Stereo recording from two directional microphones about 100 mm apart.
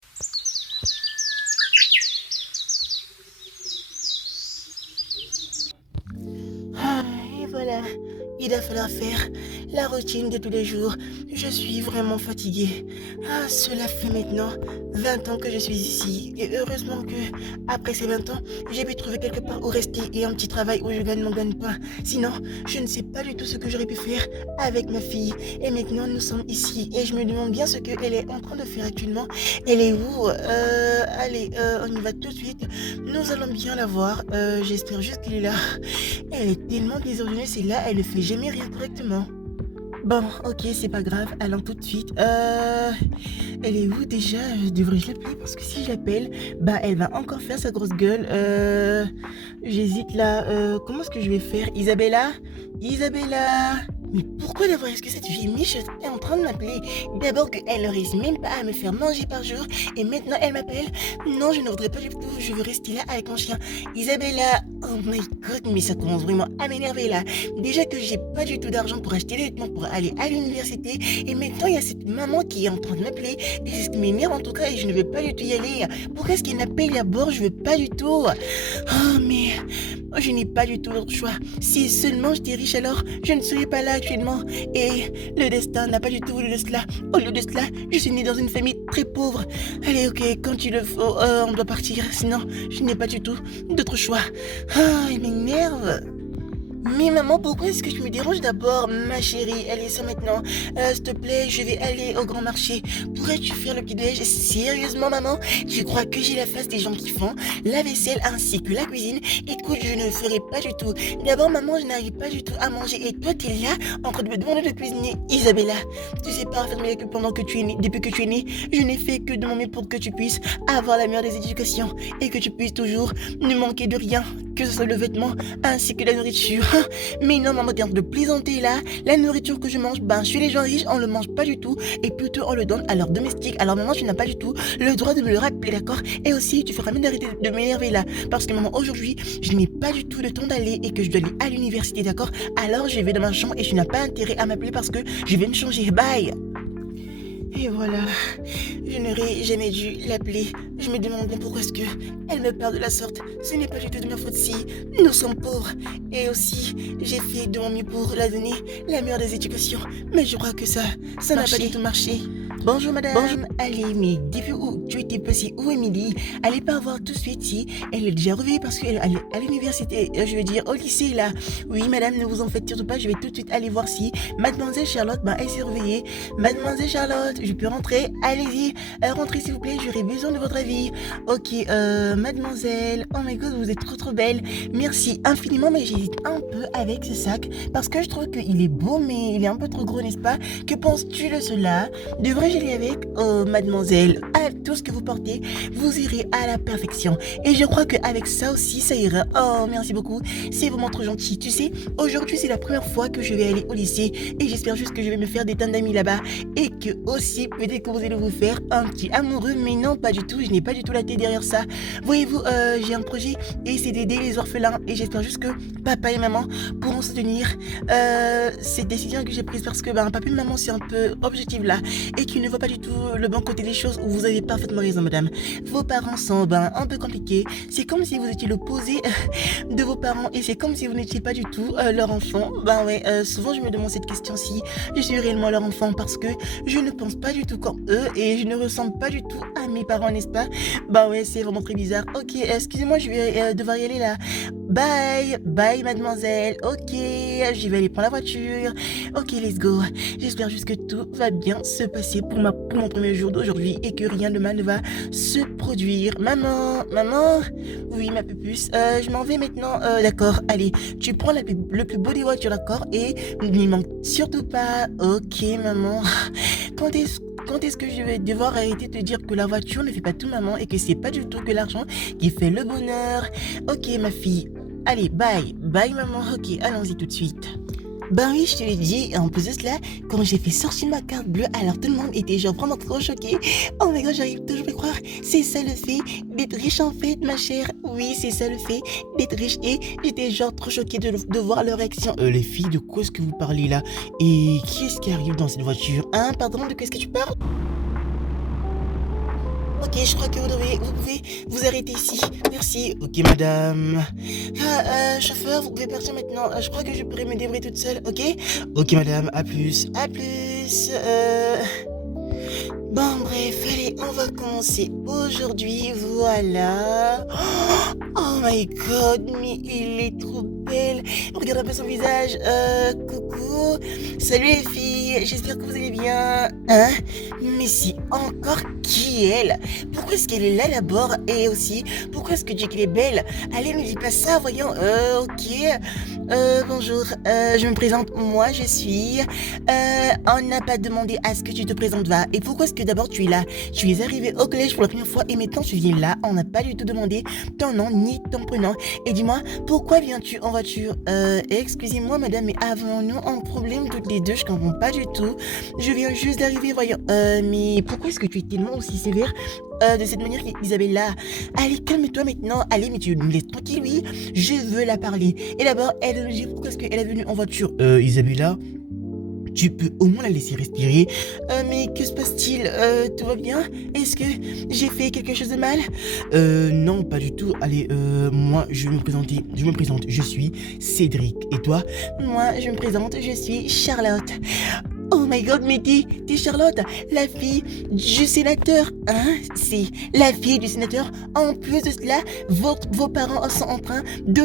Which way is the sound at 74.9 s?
5° left (ahead or behind).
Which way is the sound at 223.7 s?
30° right (ahead or behind).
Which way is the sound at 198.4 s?
35° right (ahead or behind).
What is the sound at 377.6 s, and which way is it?
Music, 20° right (ahead or behind).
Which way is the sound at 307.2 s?
15° right (ahead or behind).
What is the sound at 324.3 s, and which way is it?
Speech, 35° right (ahead or behind).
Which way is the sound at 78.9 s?
35° right (ahead or behind).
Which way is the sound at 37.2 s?
15° right (ahead or behind).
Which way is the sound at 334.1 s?
25° right (ahead or behind).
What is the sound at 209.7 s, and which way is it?
Speech, 20° right (ahead or behind).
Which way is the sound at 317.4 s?
45° right (ahead or behind).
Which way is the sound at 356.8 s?
35° right (ahead or behind).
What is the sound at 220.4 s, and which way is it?
Speech, 35° right (ahead or behind).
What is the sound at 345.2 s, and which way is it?
Speech, 35° right (ahead or behind).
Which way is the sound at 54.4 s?
10° right (ahead or behind).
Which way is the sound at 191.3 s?
Centre (ahead or behind).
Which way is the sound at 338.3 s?
40° right (ahead or behind).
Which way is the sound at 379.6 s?
25° right (ahead or behind).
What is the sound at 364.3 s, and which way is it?
Speech, 20° right (ahead or behind).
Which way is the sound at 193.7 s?
30° right (ahead or behind).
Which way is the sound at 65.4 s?
35° right (ahead or behind).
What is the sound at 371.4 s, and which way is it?
Music, 10° right (ahead or behind).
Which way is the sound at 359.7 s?
30° right (ahead or behind).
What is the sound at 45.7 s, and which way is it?
Speech, 10° left (ahead or behind).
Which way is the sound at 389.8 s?
15° right (ahead or behind).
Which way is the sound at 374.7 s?
10° right (ahead or behind).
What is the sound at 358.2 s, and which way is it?
Speech, 40° left (ahead or behind).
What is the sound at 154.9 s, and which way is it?
Music, 30° right (ahead or behind).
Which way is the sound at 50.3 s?
25° left (ahead or behind).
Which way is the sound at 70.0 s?
10° right (ahead or behind).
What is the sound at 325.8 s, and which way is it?
Music, 20° right (ahead or behind).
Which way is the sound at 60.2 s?
20° right (ahead or behind).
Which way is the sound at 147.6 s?
15° right (ahead or behind).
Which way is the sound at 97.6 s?
15° right (ahead or behind).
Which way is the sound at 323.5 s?
35° right (ahead or behind).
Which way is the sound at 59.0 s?
30° right (ahead or behind).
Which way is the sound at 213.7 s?
15° right (ahead or behind).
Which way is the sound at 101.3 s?
35° right (ahead or behind).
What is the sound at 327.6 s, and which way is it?
Speech, 30° right (ahead or behind).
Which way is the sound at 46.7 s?
10° left (ahead or behind).